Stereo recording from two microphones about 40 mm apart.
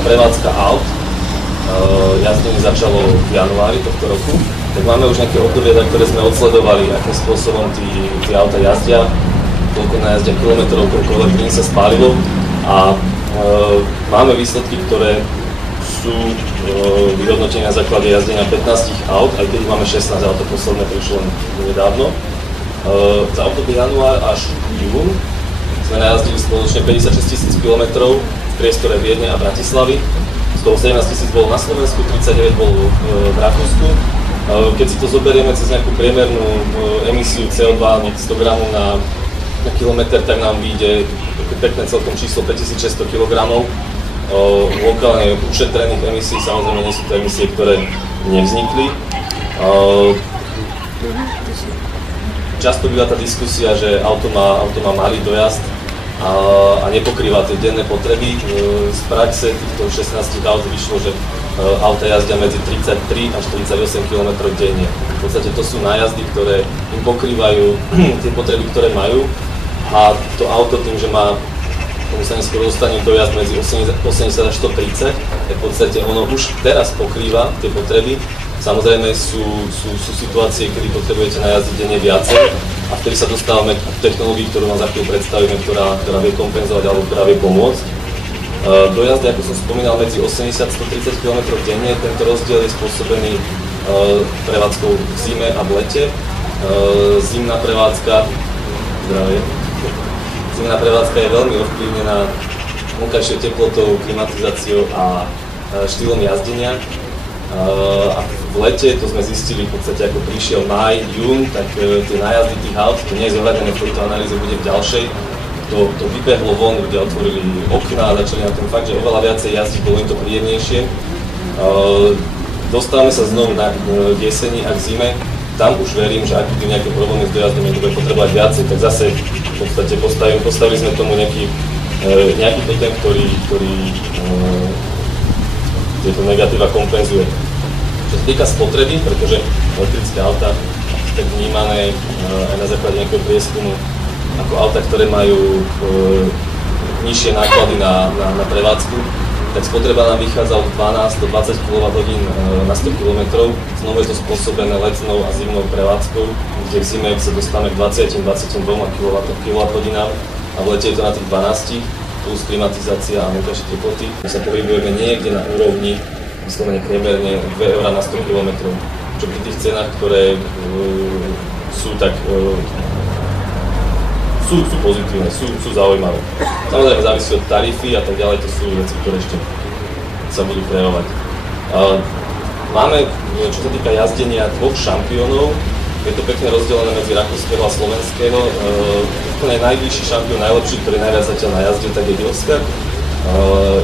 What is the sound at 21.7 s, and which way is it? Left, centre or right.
Speech, centre.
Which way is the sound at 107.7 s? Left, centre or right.
Centre.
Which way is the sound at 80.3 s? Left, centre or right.
Centre.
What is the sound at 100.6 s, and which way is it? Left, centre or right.
A man's voice, centre.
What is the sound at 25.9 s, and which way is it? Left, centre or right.
Speech, centre.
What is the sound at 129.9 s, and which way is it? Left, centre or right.
A man's voice, centre.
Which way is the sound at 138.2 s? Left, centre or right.
Centre.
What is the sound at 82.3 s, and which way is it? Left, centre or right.
A man's voice, centre.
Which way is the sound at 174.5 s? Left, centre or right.
Centre.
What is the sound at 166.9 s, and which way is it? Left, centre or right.
Speech, centre.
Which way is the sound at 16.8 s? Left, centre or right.
Centre.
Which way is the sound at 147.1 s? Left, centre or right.
Centre.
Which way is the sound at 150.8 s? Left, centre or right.
Centre.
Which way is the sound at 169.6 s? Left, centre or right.
Centre.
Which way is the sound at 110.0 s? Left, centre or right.
Centre.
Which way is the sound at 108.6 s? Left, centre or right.
Centre.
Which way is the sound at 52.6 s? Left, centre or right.
Centre.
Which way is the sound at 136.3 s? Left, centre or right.
Centre.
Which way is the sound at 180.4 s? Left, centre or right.
Centre.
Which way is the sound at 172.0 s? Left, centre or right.
Centre.